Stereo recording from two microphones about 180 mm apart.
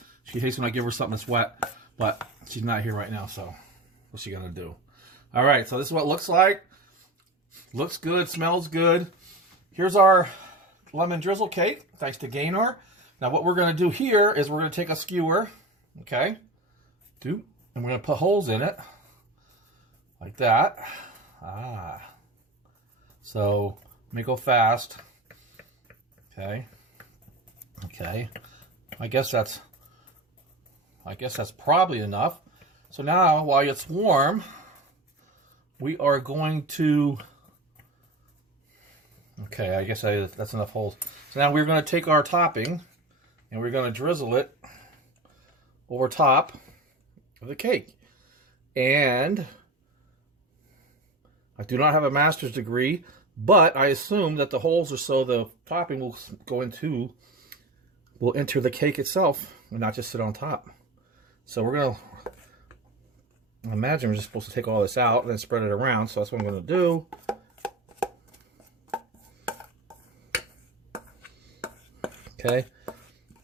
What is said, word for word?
She hates when I give her something that's wet, but she's not here right now, so what's she gonna do? All right, so this is what it looks like. Looks good, smells good. Here's our lemon drizzle cake, thanks to Gaynor. Now what we're gonna do here is we're gonna take a skewer, okay, and we're gonna put holes in it, like that. Ah, so let me go fast. Okay, okay. I guess that's, I guess that's probably enough. So now, while it's warm, we are going to. Okay, I guess I, that's enough holes. So now we're going to take our topping, and we're going to drizzle it over top of the cake. And I do not have a master's degree, but I assume that the holes are so the topping will go into, will enter the cake itself and not just sit on top. So we're going to, imagine we're just supposed to take all this out and then spread it around. So that's what I'm going to do. Okay.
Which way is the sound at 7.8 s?
50° right (ahead or behind).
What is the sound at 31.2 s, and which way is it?
Speech, 45° right (ahead or behind).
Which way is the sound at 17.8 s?
45° right (ahead or behind).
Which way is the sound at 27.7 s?
40° right (ahead or behind).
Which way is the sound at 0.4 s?
50° right (ahead or behind).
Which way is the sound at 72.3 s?
65° right (ahead or behind).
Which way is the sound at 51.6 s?
55° right (ahead or behind).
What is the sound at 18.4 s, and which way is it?
Speech, 45° right (ahead or behind).